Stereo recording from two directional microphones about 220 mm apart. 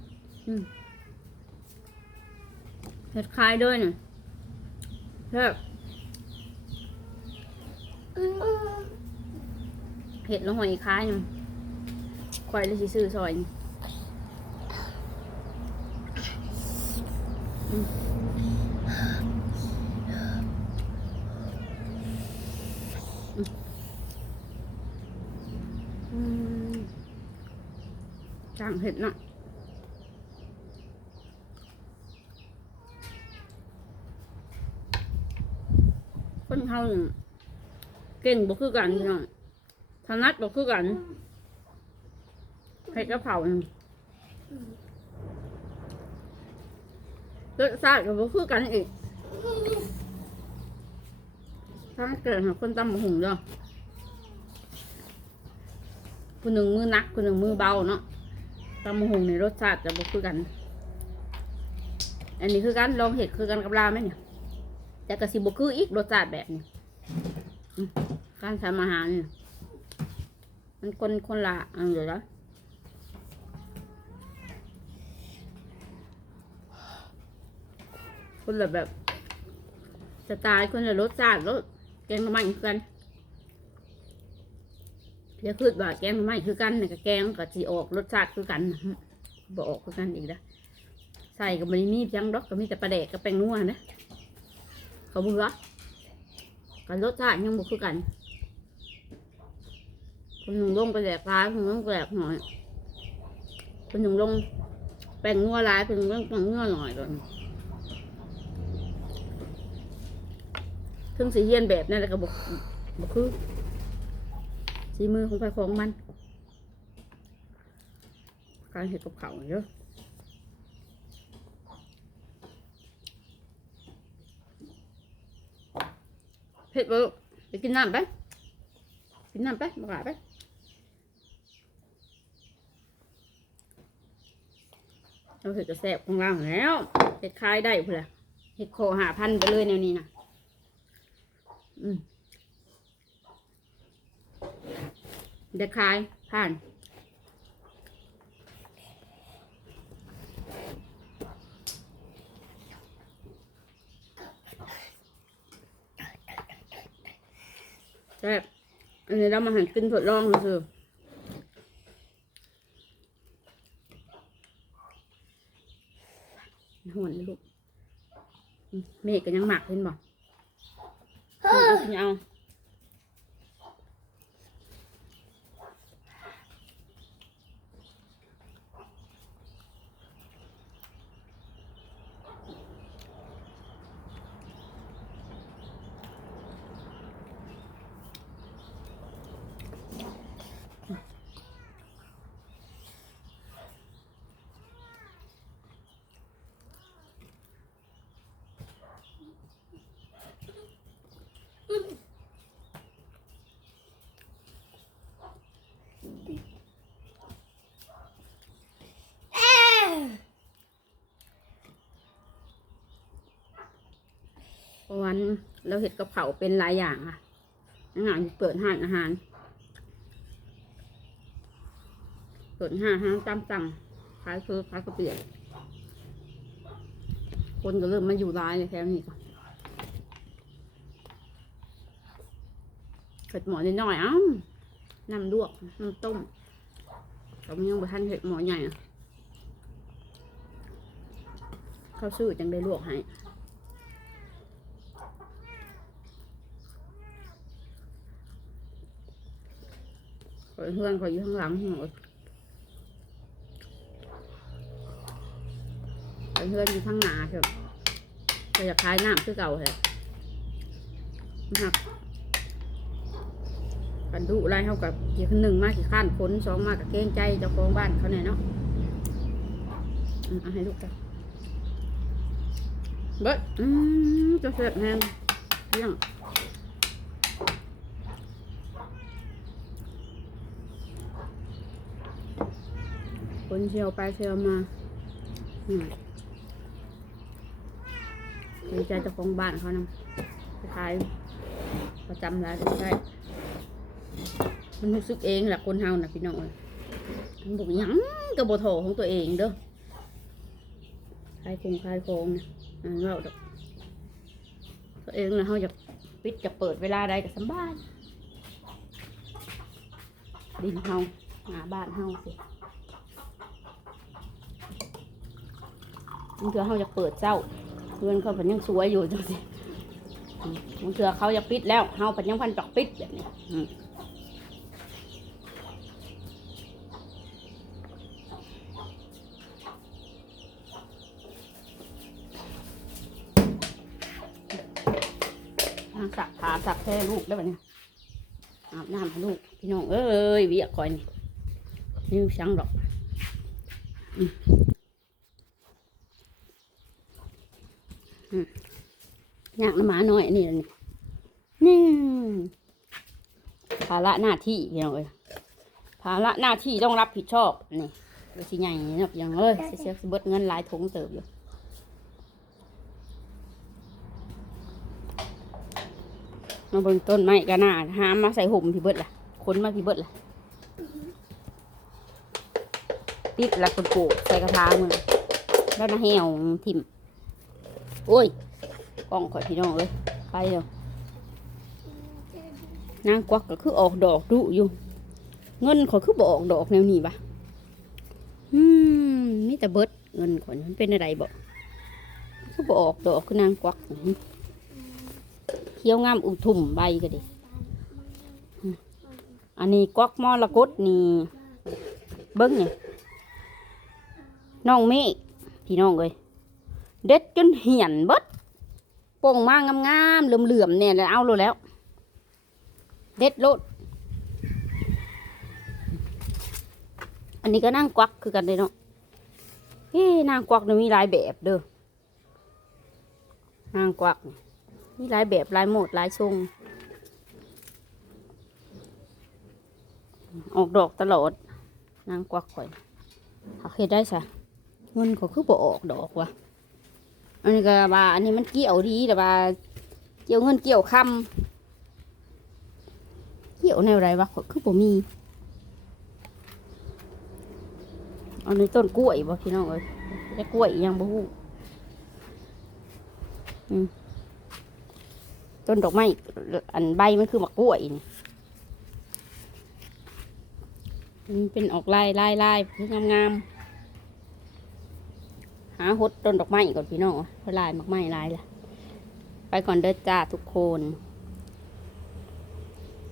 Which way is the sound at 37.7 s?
5° left (ahead or behind).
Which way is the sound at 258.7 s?
10° left (ahead or behind).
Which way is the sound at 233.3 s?
10° left (ahead or behind).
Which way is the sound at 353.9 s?
10° left (ahead or behind).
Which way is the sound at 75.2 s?
30° right (ahead or behind).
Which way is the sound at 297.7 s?
Centre (ahead or behind).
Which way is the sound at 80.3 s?
10° left (ahead or behind).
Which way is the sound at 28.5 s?
10° left (ahead or behind).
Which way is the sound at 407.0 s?
25° left (ahead or behind).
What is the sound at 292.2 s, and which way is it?
A woman's voice, 5° left (ahead or behind).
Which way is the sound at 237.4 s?
10° left (ahead or behind).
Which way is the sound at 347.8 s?
10° left (ahead or behind).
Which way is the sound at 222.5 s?
5° left (ahead or behind).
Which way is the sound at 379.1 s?
10° left (ahead or behind).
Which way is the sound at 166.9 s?
10° left (ahead or behind).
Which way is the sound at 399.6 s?
10° left (ahead or behind).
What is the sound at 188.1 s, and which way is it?
Bird, centre (ahead or behind).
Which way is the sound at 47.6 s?
10° left (ahead or behind).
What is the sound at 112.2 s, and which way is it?
Speech, 20° right (ahead or behind).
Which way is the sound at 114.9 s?
10° left (ahead or behind).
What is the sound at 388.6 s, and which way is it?
Speech, 35° left (ahead or behind).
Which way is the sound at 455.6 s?
10° left (ahead or behind).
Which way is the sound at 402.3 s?
5° left (ahead or behind).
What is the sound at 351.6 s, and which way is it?
Speech, 5° left (ahead or behind).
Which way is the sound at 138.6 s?
Centre (ahead or behind).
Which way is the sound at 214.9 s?
5° left (ahead or behind).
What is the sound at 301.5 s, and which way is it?
Speech, 10° left (ahead or behind).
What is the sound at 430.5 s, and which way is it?
Speech, 5° left (ahead or behind).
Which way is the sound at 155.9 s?
10° right (ahead or behind).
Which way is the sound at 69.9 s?
5° left (ahead or behind).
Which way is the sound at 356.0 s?
5° left (ahead or behind).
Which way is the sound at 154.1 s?
30° right (ahead or behind).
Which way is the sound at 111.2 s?
10° left (ahead or behind).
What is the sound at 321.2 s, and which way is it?
Speech, 5° right (ahead or behind).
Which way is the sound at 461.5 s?
30° left (ahead or behind).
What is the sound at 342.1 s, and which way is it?
Speech, centre (ahead or behind).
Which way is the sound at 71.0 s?
5° left (ahead or behind).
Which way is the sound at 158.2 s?
10° left (ahead or behind).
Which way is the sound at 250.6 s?
10° left (ahead or behind).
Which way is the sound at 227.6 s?
15° left (ahead or behind).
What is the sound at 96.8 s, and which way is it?
Speech, 10° left (ahead or behind).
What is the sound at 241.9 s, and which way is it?
Speech, 10° left (ahead or behind).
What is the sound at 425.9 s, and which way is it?
Speech, 15° left (ahead or behind).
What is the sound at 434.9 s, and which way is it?
Speech, 40° left (ahead or behind).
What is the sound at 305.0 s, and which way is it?
A woman's voice, centre (ahead or behind).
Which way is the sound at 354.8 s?
5° left (ahead or behind).